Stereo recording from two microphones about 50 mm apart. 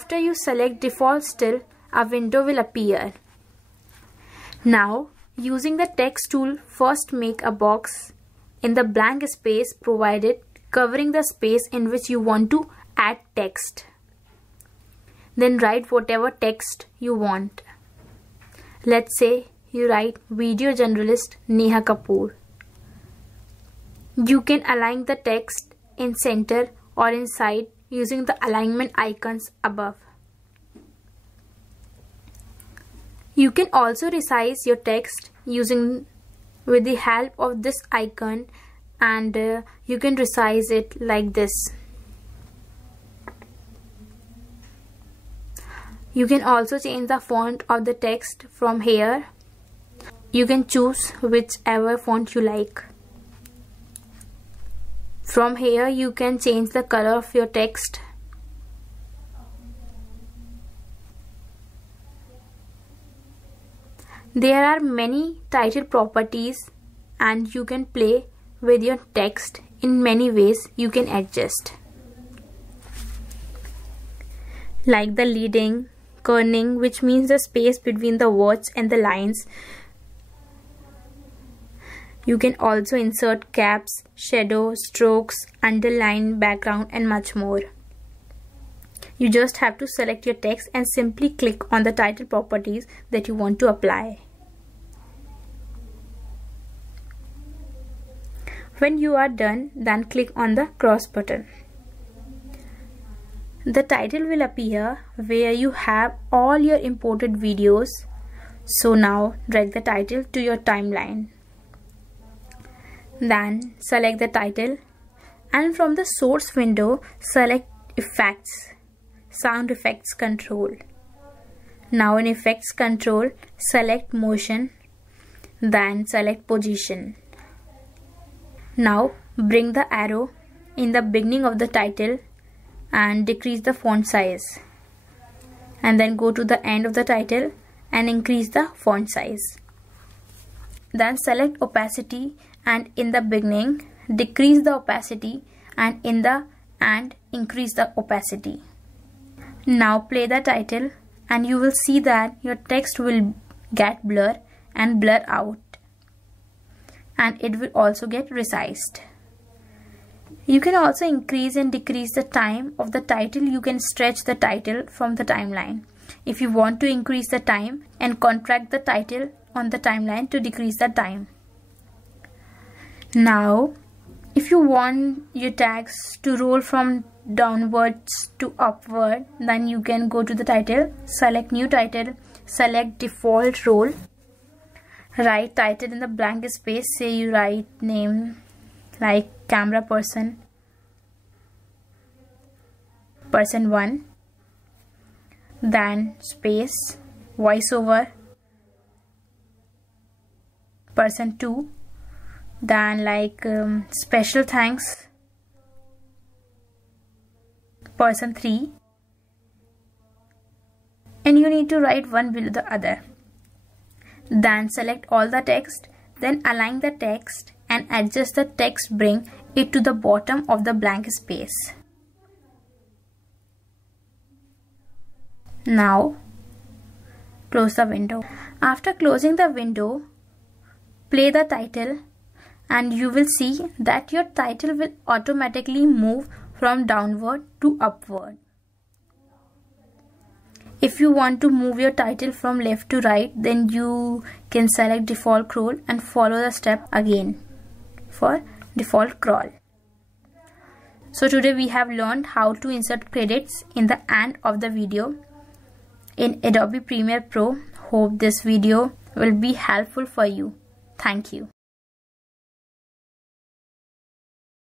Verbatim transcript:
After you select default still, a window will appear. Now, using the text tool, first make a box in the blank space provided, covering the space in which you want to add text. Then write whatever text you want. Let's say you write video journalist Neha Kapoor. You can align the text in center or inside using the alignment icons above. You can also resize your text using with the help of this icon, and uh, you can resize it like this. You can also change the font of the text from here. You can choose whichever font you like. From here you can change the color of your text. There are many title properties and you can play with your text in many ways. You can adjust, like the leading, kerning, which means the space between the words and the lines. You can also insert caps, shadow, strokes, underline, background and much more. You just have to select your text and simply click on the title properties that you want to apply. When you are done, then click on the cross button. The title will appear where you have all your imported videos. So now drag the title to your timeline. Then select the title and from the source window select effects, sound effects control. Now in effects control select motion, then select position. Now bring the arrow in the beginning of the title and decrease the font size, and then go to the end of the title and increase the font size. Then select opacity and in the beginning decrease the opacity and in the end increase the opacity. Now play the title and you will see that your text will get blur and blur out, and it will also get resized. You can also increase and decrease the time of the title. You can stretch the title from the timeline. If you want to increase the time, and contract the title on the timeline to decrease the time. Now, if you want your tags to roll from downwards to upward, then you can go to the title, select new title, select default roll, write title in the blank space. Say you write name like camera person, person one, then space, voiceover, person two, then like um, special thanks, person three, and you need to write one below the other. Then select all the text, then align the text and adjust the text, bring it to the bottom of the blank space. Now close the window. After closing the window, play the title and you will see that your title will automatically move from downward to upward. If you want to move your title from left to right, then you can select default scroll and follow the step again for default scroll. So today we have learned how to insert credits in the end of the video in Adobe Premiere Pro. Hope this video will be helpful for you. Thank you.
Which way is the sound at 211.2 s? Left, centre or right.
Centre.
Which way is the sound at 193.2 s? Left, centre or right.
Centre.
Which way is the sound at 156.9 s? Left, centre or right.
Centre.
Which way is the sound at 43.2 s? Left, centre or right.
Centre.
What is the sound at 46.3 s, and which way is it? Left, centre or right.
A woman's voice, centre.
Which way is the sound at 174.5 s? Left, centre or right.
Centre.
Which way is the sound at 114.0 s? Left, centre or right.
Centre.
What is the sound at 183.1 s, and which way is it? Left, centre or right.
A woman's voice, centre.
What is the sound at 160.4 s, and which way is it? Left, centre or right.
A woman's voice, centre.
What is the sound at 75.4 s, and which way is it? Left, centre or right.
A woman's voice, centre.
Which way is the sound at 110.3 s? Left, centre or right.
Centre.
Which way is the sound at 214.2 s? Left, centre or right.
Centre.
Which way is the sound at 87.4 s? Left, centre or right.
Centre.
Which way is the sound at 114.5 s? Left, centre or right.
Centre.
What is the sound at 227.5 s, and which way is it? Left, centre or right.
A woman's voice, centre.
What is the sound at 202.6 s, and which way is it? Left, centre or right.
A woman's voice, centre.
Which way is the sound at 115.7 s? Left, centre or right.
Centre.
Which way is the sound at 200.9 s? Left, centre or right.
Centre.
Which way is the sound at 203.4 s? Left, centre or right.
Centre.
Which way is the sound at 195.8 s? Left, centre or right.
Centre.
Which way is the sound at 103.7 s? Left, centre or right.
Centre.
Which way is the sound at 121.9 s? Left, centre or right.
Centre.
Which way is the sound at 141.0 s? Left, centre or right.
Centre.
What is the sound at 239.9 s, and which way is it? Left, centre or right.
A woman's voice, centre.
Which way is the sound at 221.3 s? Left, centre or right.
Centre.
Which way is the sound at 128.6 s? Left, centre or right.
Centre.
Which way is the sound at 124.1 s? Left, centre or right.
Centre.